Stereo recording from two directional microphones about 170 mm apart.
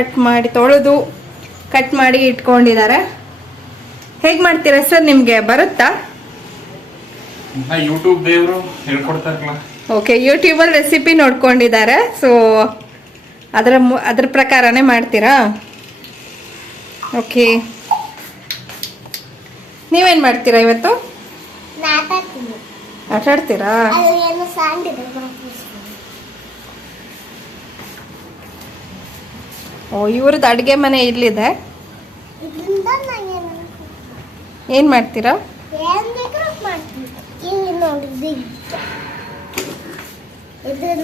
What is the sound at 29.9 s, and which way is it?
A woman's voice, 5° left (ahead or behind).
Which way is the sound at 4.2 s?
10° right (ahead or behind).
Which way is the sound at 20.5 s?
10° right (ahead or behind).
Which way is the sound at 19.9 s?
5° right (ahead or behind).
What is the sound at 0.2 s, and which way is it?
A woman's voice, 5° left (ahead or behind).